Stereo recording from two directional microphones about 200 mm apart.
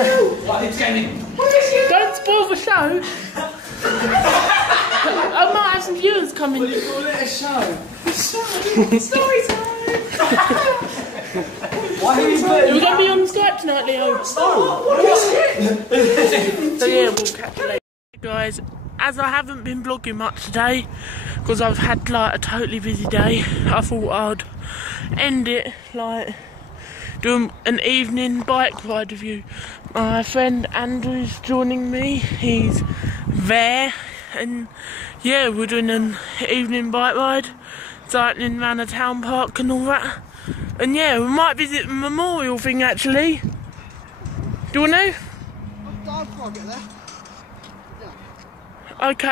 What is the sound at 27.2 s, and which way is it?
Speech, centre (ahead or behind).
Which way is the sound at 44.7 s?
15° right (ahead or behind).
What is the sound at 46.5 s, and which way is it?
Speech, 55° right (ahead or behind).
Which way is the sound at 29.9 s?
20° right (ahead or behind).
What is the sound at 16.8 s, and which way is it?
Speech, 10° right (ahead or behind).